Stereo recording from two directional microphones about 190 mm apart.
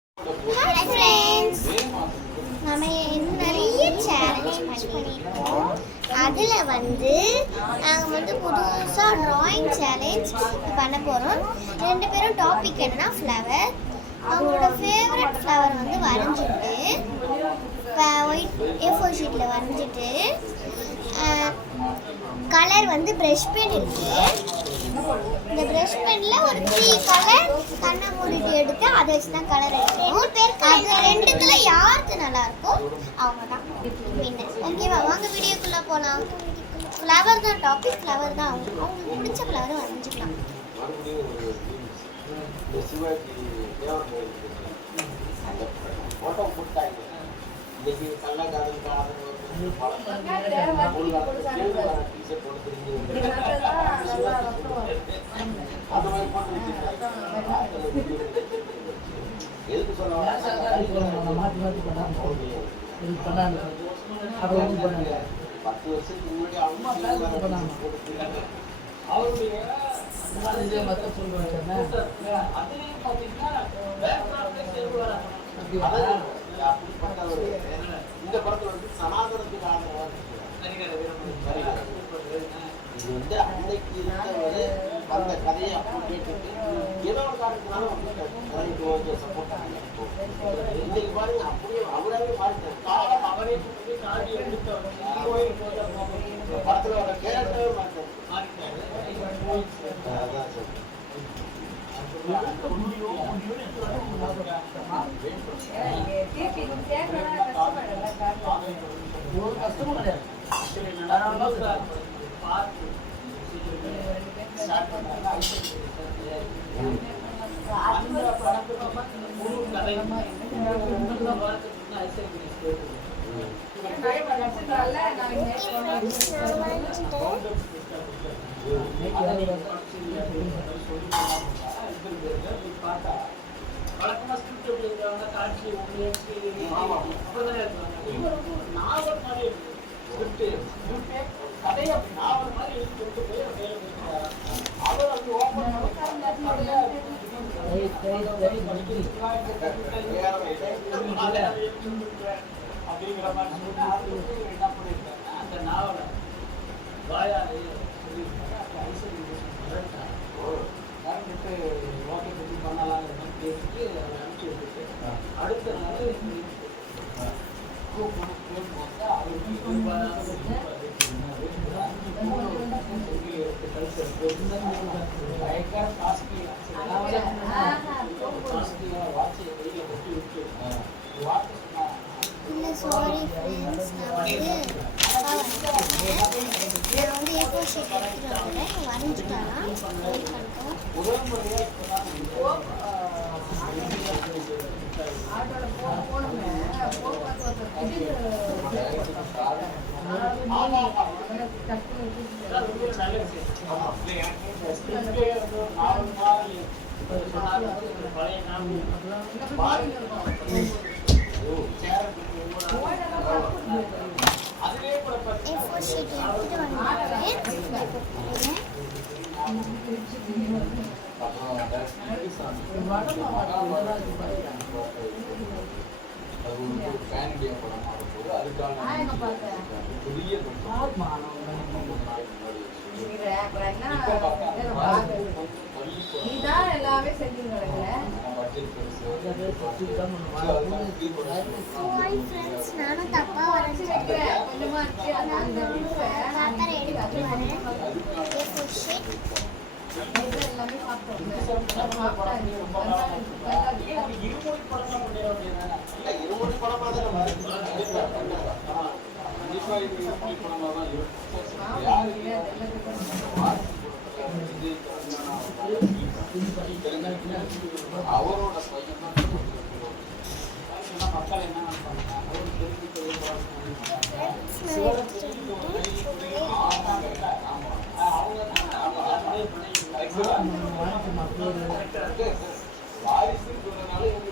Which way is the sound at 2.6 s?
20° right (ahead or behind).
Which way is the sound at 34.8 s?
20° right (ahead or behind).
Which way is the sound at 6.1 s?
20° right (ahead or behind).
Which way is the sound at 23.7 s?
20° right (ahead or behind).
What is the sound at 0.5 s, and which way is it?
A child's voice, 15° right (ahead or behind).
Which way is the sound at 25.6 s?
20° right (ahead or behind).